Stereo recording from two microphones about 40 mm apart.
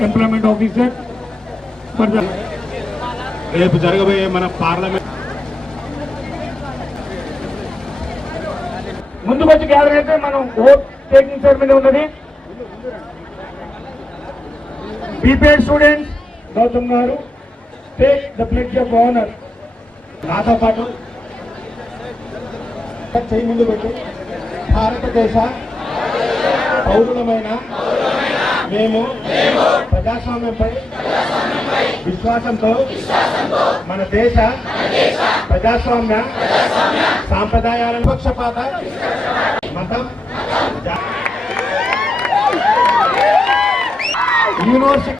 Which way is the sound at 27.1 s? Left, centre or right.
Left.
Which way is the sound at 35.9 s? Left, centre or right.
Left.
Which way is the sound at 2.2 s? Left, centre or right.
Centre.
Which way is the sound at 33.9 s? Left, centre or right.
Left.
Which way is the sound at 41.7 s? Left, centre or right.
Centre.